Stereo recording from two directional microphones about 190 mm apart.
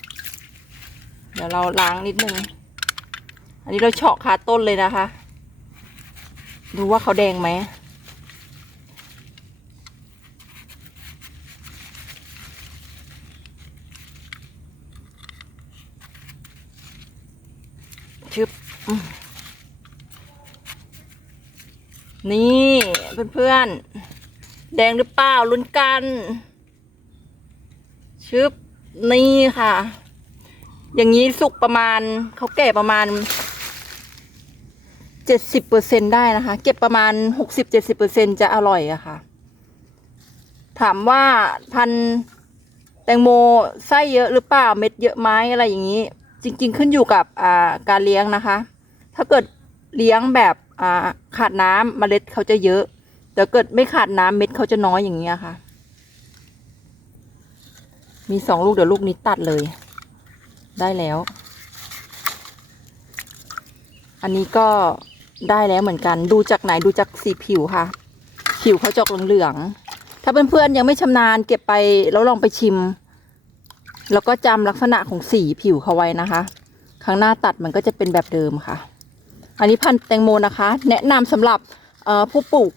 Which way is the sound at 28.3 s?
Centre (ahead or behind).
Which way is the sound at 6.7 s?
Centre (ahead or behind).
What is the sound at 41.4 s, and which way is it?
Speech, 5° left (ahead or behind).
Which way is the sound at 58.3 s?
15° left (ahead or behind).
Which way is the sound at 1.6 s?
5° left (ahead or behind).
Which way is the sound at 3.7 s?
Centre (ahead or behind).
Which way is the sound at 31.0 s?
5° left (ahead or behind).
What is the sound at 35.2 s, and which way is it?
A woman's voice, 15° left (ahead or behind).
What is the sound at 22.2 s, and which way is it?
Speech, centre (ahead or behind).